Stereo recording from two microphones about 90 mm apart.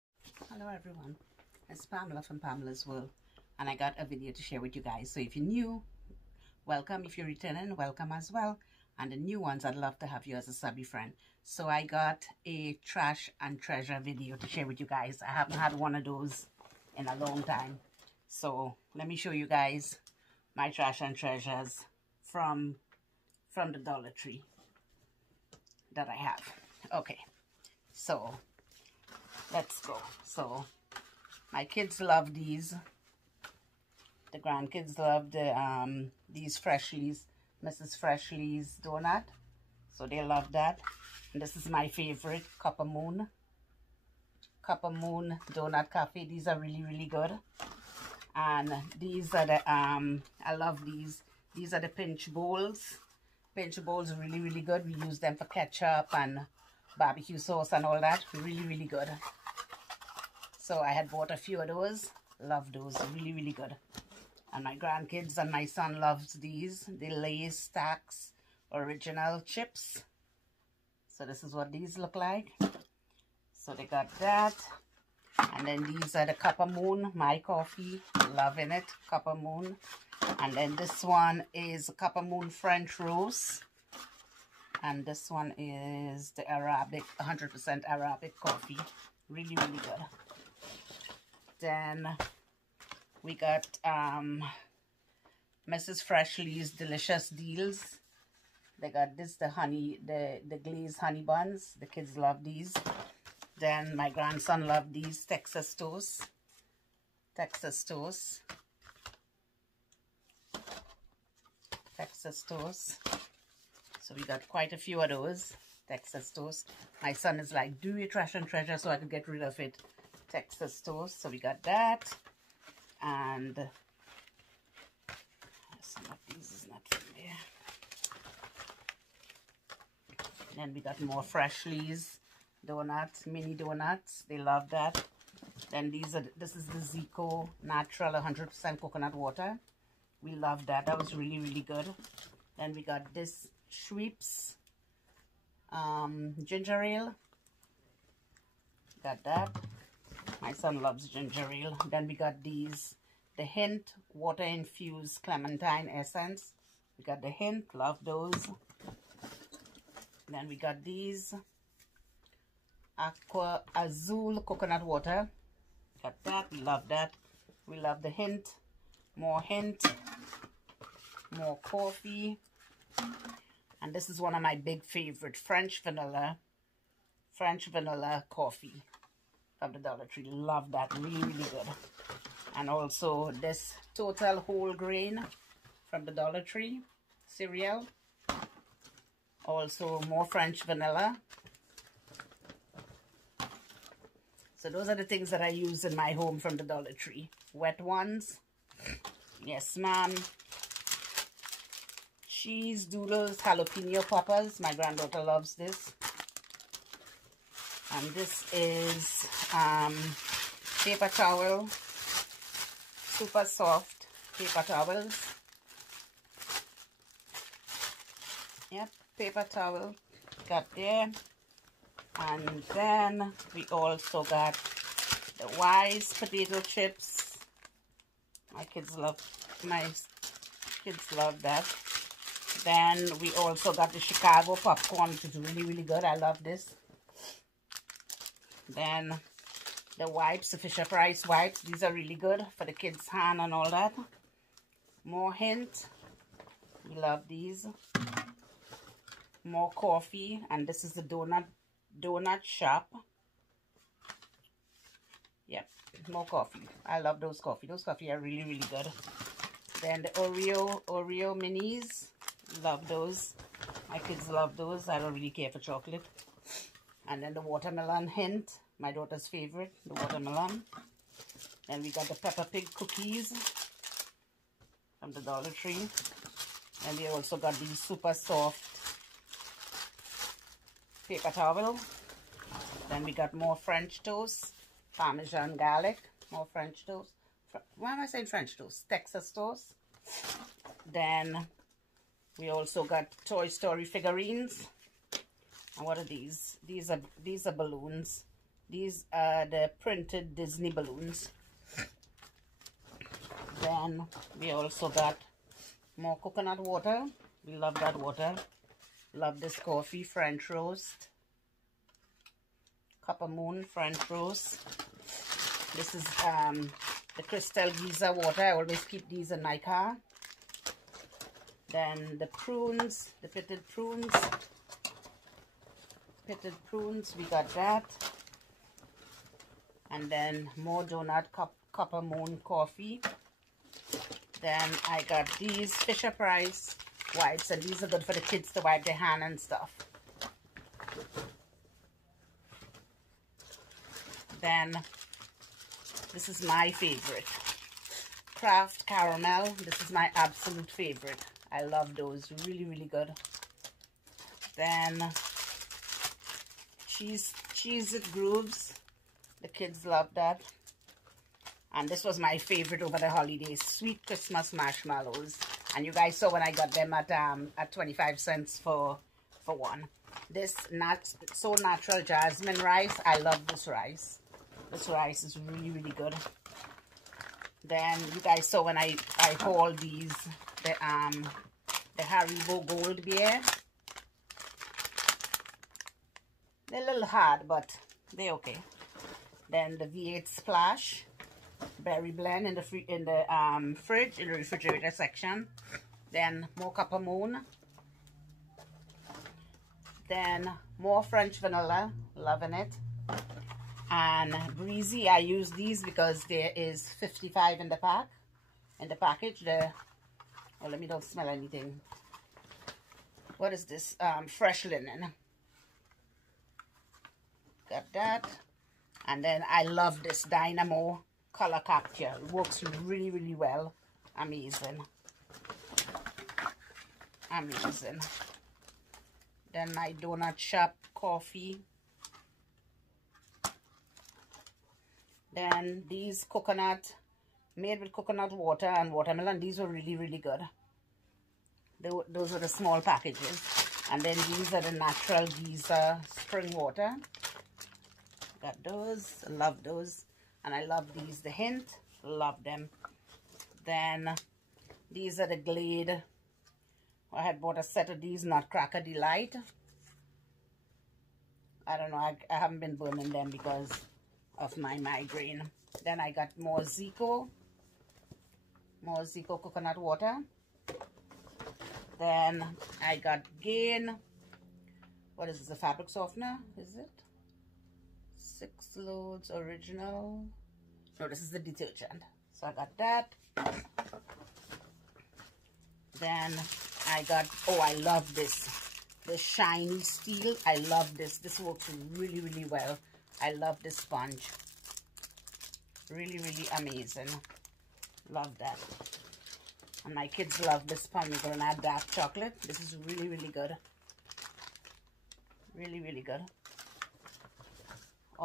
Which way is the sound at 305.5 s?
20° left (ahead or behind).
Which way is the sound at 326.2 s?
35° left (ahead or behind).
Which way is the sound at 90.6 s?
60° left (ahead or behind).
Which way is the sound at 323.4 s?
25° left (ahead or behind).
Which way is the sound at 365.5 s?
15° left (ahead or behind).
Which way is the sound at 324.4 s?
45° left (ahead or behind).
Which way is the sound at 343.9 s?
35° left (ahead or behind).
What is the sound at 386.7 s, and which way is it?
Speech, 30° left (ahead or behind).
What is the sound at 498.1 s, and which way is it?
Speech, 30° left (ahead or behind).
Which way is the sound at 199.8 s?
30° left (ahead or behind).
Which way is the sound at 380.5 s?
Centre (ahead or behind).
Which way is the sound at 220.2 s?
20° left (ahead or behind).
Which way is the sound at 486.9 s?
20° left (ahead or behind).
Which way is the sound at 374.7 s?
45° left (ahead or behind).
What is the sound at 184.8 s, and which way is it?
Speech, 25° left (ahead or behind).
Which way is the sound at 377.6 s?
20° left (ahead or behind).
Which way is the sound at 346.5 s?
25° left (ahead or behind).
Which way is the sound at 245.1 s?
25° left (ahead or behind).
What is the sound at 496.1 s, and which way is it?
Speech, 35° left (ahead or behind).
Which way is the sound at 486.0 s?
25° left (ahead or behind).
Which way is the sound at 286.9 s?
25° left (ahead or behind).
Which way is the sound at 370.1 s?
20° left (ahead or behind).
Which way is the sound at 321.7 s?
30° left (ahead or behind).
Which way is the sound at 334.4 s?
20° left (ahead or behind).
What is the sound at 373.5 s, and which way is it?
Speech, 25° left (ahead or behind).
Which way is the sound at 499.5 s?
35° left (ahead or behind).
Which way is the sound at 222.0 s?
25° left (ahead or behind).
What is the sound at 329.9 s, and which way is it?
Speech, 20° left (ahead or behind).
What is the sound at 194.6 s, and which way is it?
Speech, 20° left (ahead or behind).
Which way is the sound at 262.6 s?
20° left (ahead or behind).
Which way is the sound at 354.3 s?
30° left (ahead or behind).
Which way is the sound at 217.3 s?
20° left (ahead or behind).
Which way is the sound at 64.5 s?
20° left (ahead or behind).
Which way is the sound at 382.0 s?
25° left (ahead or behind).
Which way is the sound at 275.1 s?
40° left (ahead or behind).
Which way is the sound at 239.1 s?
25° left (ahead or behind).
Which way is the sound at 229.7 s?
20° left (ahead or behind).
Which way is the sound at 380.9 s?
20° left (ahead or behind).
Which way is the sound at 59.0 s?
10° right (ahead or behind).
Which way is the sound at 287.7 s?
20° left (ahead or behind).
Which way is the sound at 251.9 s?
25° left (ahead or behind).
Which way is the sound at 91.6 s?
15° left (ahead or behind).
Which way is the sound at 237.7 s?
15° left (ahead or behind).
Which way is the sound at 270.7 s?
15° left (ahead or behind).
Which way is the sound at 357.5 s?
25° left (ahead or behind).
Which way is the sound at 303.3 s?
40° left (ahead or behind).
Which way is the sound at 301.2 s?
5° left (ahead or behind).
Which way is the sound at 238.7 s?
10° left (ahead or behind).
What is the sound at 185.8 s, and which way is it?
Speech, 15° left (ahead or behind).